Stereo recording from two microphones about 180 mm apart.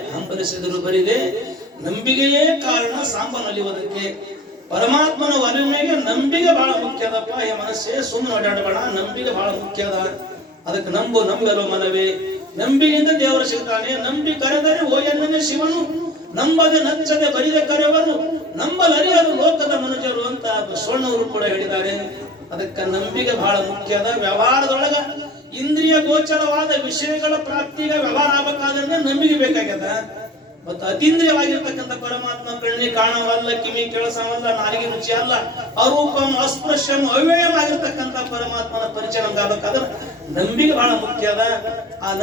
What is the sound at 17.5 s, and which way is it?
A man's voice, 25° right (ahead or behind).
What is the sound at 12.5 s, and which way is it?
A man's voice, 20° right (ahead or behind).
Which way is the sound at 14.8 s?
20° right (ahead or behind).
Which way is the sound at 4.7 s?
25° right (ahead or behind).